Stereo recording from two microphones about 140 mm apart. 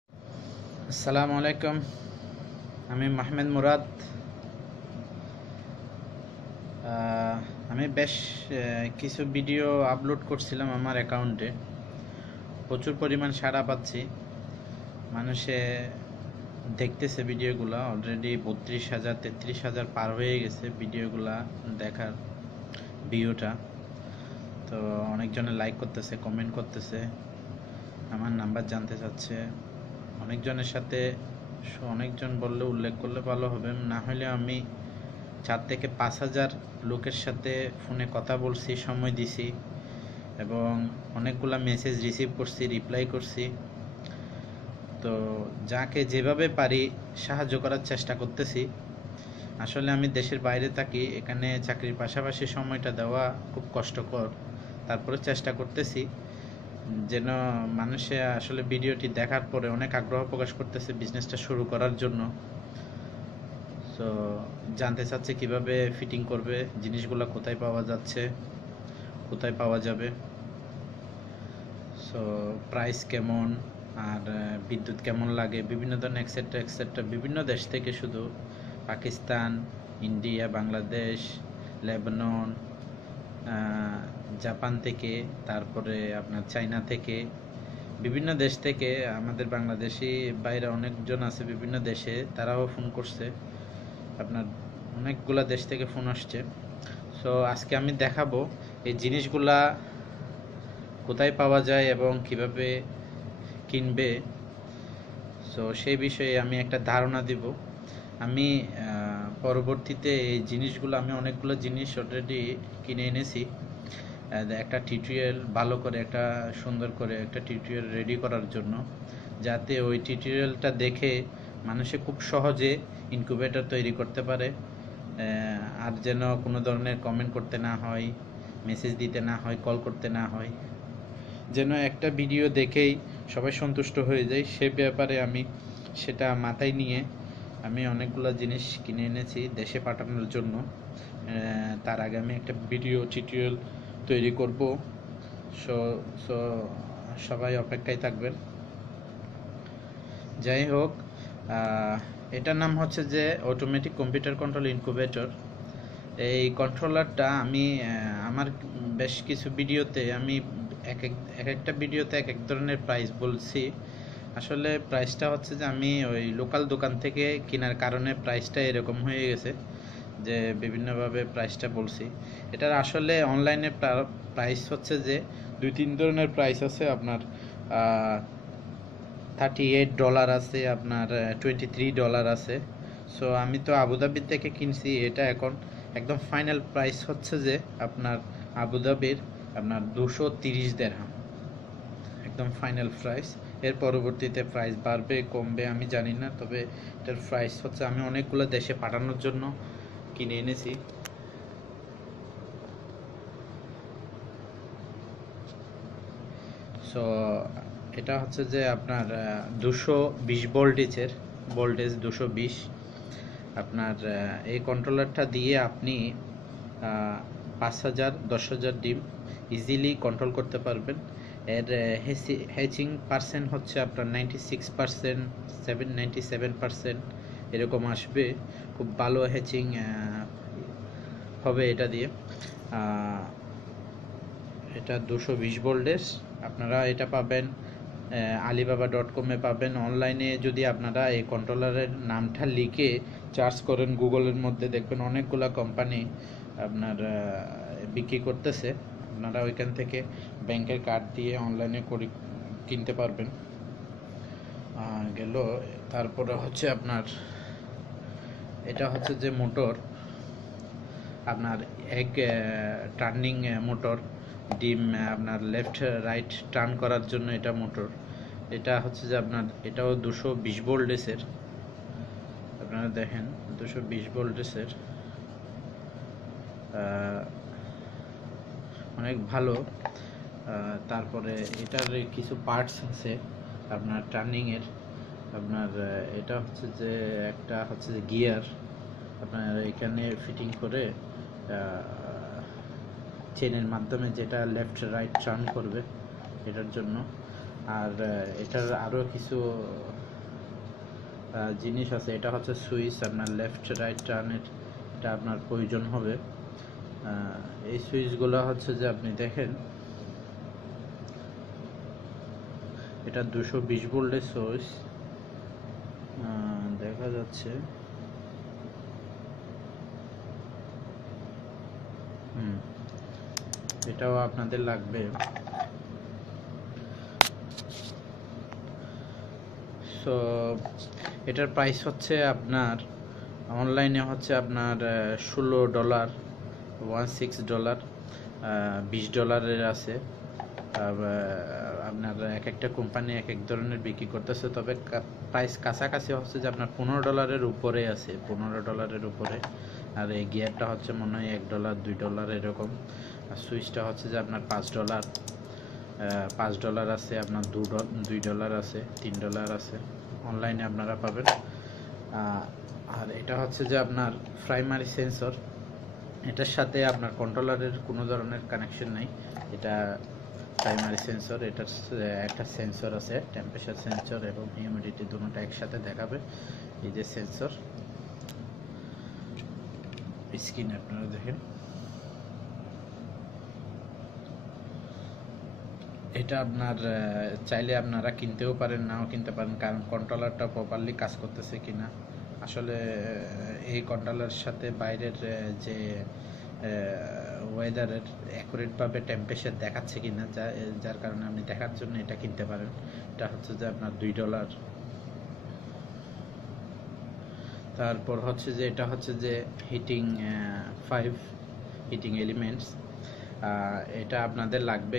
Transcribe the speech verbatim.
আসসালামু আলাইকুম, আমি মাহমেদ মুরাদ। আমি বেশ কিছু ভিডিও আপলোড করছিলাম আমার অ্যাকাউন্টে, প্রচুর পরিমাণ সাড়া পাচ্ছি, মানুষে দেখতেছে ভিডিওগুলো। অলরেডি বত্রিশ হাজার তেত্রিশ হাজার পার হয়ে গেছে ভিডিওগুলা দেখার ভিউটা। তো অনেকজনে লাইক করতেছে, কমেন্ট করতেছে, আমার নাম্বার জানতে চাচ্ছে। অনেকজনের সাথে অনেকজন বললে উল্লেখ করলে ভালো হবে, না হলে আমি চার থেকে পাঁচ হাজার লোকের সাথে ফোনে কথা বলছি, সময় দিছি এবং অনেকগুলা মেসেজ রিসিভ করছি, রিপ্লাই করছি। তো যাকে যেভাবে পারি সাহায্য করার চেষ্টা করতেছি। আসলে আমি দেশের বাইরে থাকি, এখানে চাকরির পাশাপাশি সময়টা দেওয়া খুব কষ্টকর, তারপরে চেষ্টা করতেছি যেন মানুষে আসলে ভিডিওটি দেখার পরে অনেক আগ্রহ প্রকাশ করতেছে বিজনেসটা শুরু করার জন্য। তো জানতে চাচ্ছে কিভাবে ফিটিং করবে, জিনিসগুলো কোথায় পাওয়া যাচ্ছে, কোথায় পাওয়া যাবে, সো প্রাইস কেমন, আর বিদ্যুৎ কেমন লাগে, বিভিন্ন ধরনের এক্সেট্রা এক্সেট্রা বিভিন্ন দেশ থেকে, শুধু Pakistan, India, Bangladesh, Lebanon, Japan থেকে, তারপরে আপনার চায়না থেকে, বিভিন্ন দেশ থেকে আমাদের বাংলাদেশি বাইরে অনেকজন আছে বিভিন্ন দেশে, তারাও ফোন করছে, আপনার অনেকগুলা দেশ থেকে ফোন আসছে। সো আজকে আমি দেখাবো এই জিনিসগুলা কোথায় পাওয়া যায় এবং কিভাবে কিনবে। সো সেই বিষয়ে আমি একটা ধারণা দিব। আমি পরবর্তীতে এই জিনিসগুলো আমি অনেকগুলো জিনিস অলরেডি কিনে এনেছি, একটা টিউটোরিয়াল ভালো করে একটা সুন্দর করে একটা টিউটোরিয়াল রেডি করার জন্য, যাতে ওই টিউটোরিয়ালটা দেখে মানুষে খুব সহজে ইনকিউবেটর তৈরি করতে পারে, আর যেন কোনো ধরনের কমেন্ট করতে না হয়, মেসেজ দিতে না হয়, কল করতে না হয়, যেন একটা ভিডিও দেখেই সবাই সন্তুষ্ট হয়ে যায়। সে ব্যাপারে আমি সেটা মাথায় নিয়ে আমি অনেকগুলো জিনিস কিনে এনেছি দেশে পাঠানোর জন্য। তার আগে আমি একটা ভিডিও টিউটোরিয়াল তৈরি করব। সো সো সবাই অপেক্ষায় থাকবেন। যাই হোক, এটার নাম হচ্ছে যে অটোমেটিক কম্পিউটার কন্ট্রোল ইনকিউবেটর। এই কন্ট্রোলারটা আমি আমার বেশ কিছু ভিডিওতে আমি এক এক এক একটা ভিডিওতে এক এক ধরনের প্রাইস বলছি। আসলে প্রাইসটা হচ্ছে যে আমি ওই লোকাল দোকান থেকে কেনার কারণে প্রাইসটা এরকম হয়ে গেছে, যে বিভিন্নভাবে প্রাইসটা বলছি। এটার আসলে অনলাইনে প্রাইস হচ্ছে যে দুই তিন ধরনের প্রাইস আছে। আপনার থার্টি এইট ডলার আছে, আপনার টোয়েন্টি থ্রি ডলার আছে। সো আমি তো আবুধাবি থেকে কিনছি, এটা এখন একদম ফাইনাল প্রাইস হচ্ছে যে আপনার আবুধাবির আপনার দুশো তিরিশ দিরহাম, একদম ফাইনাল প্রাইস। এর পরবর্তীতে প্রাইস বাড়বে কমবে আমি জানি না, তবে এটার প্রাইস হচ্ছে আমি অনেকগুলো দেশে পাঠানোর জন্য কিনে এনেছি। সো এটা হচ্ছে যে আপনার দুশো বিশ ভোল্টেজের ভোল্টেজ দুশো বিশ আপনার এই কন্ট্রোলারটা দিয়ে আপনি পাঁচ হাজার দশ হাজার ডিম ইজিলি কন্ট্রোল করতে পারবেন। এর হ্যাচিং পার্সেন্ট হচ্ছে আপনার ninety six percent seven ninety seven percent এরকম আসবে। খুব ভালো হ্যাচিং হবে এটা দিয়ে। এটা দুশো বিশ ভোল্টের, আপনারা এটা পাবেন আলিবাবা ডট কমে পাবেন। অনলাইনে যদি আপনারা এই কন্ট্রোলারের নামটা লিখে চার্জ করেন গুগলের মধ্যে, দেখবেন অনেকগুলা কোম্পানি আপনার বিক্রি করতেছে। আপনারা ওইখান থেকে ব্যাংকের কার্ড দিয়ে অনলাইনে করে কিনতে পারবেন। গেল তারপরে হচ্ছে আপনার এটা হচ্ছে যে মোটর, আপনার এক টার্নিং মোটর, ডিম আপনার লেফট রাইট টার্ন করার জন্য এটা মোটর। এটা হচ্ছে যে আপনার এটাও দুশো বিশ ভোল্টের, আপনারা দেখেন দুশো বিশ ভোল্টের, অনেক ভালো। তারপরে এটার কিছু পার্টস আছে আপনার টার্নিংয়ের। আপনার এটা হচ্ছে যে একটা হচ্ছে যে গিয়ার, আপনার এখানে ফিটিং করে চেনের মাধ্যমে যেটা লেফট রাইট টার্ন করবে এটার জন্য। আর এটার আরও কিছু জিনিস আছে। এটা হচ্ছে সুইচ, আপনার লেফট রাইট টার্নের এটা আপনার প্রয়োজন হবে। এই সুইচগুলো হচ্ছে যে আপনি দেখেন এটা দুশো বিশ ভোল্টের সুইচ দেখা যাচ্ছে। হুম এটাও আপনাদের লাগবে। সো এটার প্রাইস হচ্ছে আপনার অনলাইনে হচ্ছে আপনার ষোলো ডলার ওয়ান সিক্স ডলার বিশ ডলারের আছে। আপনার এক একটা কোম্পানি এক এক ধরনের বিক্রি করতেছে, তবে প্রাইস কাছাকাছি হচ্ছে যে আপনার পনেরো ডলারের উপরে আছে, পনেরো ডলারের উপরে। আর এই গিয়ারটা হচ্ছে মনে হয় এক ডলার দুই ডলার এরকম। আর সুইচটা হচ্ছে যে আপনার পাঁচ ডলার পাঁচ ডলার আছে, আপনার দু দুই ডলার আছে, তিন ডলার আছে, অনলাইনে আপনারা পাবেন। আর এটা হচ্ছে যে আপনার প্রাইমারি সেন্সর, এটার সাথে আপনার কন্ট্রোলারের কোনো ধরনের কানেকশন নাই। এটা প্রাইমারি সেন্সর, এটার একটা সেন্সর আছে টেম্পারেচার সেন্সর এবং হিউমিডিটি দুটোটা একসাথে দেখাবে। এই যে সেন্সর স্ক্রিনে আপনারা দেখেন, এটা আপনার চাইলে আপনারা কিনতেও পারেন নাও কিনতে পারেন, কারণ কন্ট্রোলারটা প্রপারলি কাজ করতেছে কিনা। আসলে এই কন্ট্রোলারের সাথে বাইরের যে ওয়েদারের অ্যাকুরেটভাবে টেম্পারেচার দেখাচ্ছে কিনা, যার কারণে আপনি দেখার জন্য এটা কিনতে পারেন। এটা হচ্ছে যে আপনার দুই ডলার। তারপর হচ্ছে যে এটা হচ্ছে যে হিটিং ফাইভ হিটিং এলিমেন্টস, এটা আপনাদের লাগবে।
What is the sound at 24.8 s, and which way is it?
A man's voice, 10° right (ahead or behind).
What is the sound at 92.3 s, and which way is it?
Speech, 5° right (ahead or behind).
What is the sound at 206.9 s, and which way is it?
A man's voice, 5° right (ahead or behind).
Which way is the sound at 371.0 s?
15° right (ahead or behind).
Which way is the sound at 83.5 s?
10° right (ahead or behind).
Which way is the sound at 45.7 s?
10° right (ahead or behind).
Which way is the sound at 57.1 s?
10° right (ahead or behind).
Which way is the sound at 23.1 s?
5° right (ahead or behind).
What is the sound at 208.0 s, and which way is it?
A man's voice, 5° right (ahead or behind).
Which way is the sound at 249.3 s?
5° right (ahead or behind).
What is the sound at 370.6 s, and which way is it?
Speech, 10° left (ahead or behind).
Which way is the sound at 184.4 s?
5° right (ahead or behind).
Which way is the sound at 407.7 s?
10° right (ahead or behind).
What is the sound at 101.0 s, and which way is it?
Speech, 5° right (ahead or behind).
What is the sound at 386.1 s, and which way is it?
A man's voice, 10° right (ahead or behind).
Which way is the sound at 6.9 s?
10° right (ahead or behind).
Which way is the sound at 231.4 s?
10° right (ahead or behind).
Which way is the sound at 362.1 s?
30° right (ahead or behind).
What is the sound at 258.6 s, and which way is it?
A man's voice, 10° right (ahead or behind).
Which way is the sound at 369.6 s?
15° right (ahead or behind).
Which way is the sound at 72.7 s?
5° right (ahead or behind).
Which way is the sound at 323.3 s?
30° left (ahead or behind).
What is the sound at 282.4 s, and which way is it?
Speech, 15° right (ahead or behind).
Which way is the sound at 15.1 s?
10° right (ahead or behind).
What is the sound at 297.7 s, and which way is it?
Speech, 25° right (ahead or behind).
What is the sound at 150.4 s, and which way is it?
Speech, 10° right (ahead or behind).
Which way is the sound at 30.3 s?
5° right (ahead or behind).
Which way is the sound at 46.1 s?
10° right (ahead or behind).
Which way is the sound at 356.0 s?
10° right (ahead or behind).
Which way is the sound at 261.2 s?
10° right (ahead or behind).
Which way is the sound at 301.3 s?
20° right (ahead or behind).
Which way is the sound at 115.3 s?
5° right (ahead or behind).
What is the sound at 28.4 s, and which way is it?
A man's voice, 5° right (ahead or behind).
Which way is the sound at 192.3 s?
5° right (ahead or behind).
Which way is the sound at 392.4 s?
10° right (ahead or behind).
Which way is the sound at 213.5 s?
10° right (ahead or behind).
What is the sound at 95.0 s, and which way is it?
Speech, 5° right (ahead or behind).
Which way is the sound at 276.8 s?
10° right (ahead or behind).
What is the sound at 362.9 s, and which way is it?
A man's voice, 20° right (ahead or behind).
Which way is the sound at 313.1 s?
15° right (ahead or behind).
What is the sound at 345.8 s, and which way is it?
A man's voice, 10° right (ahead or behind).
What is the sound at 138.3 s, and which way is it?
Speech, 10° right (ahead or behind).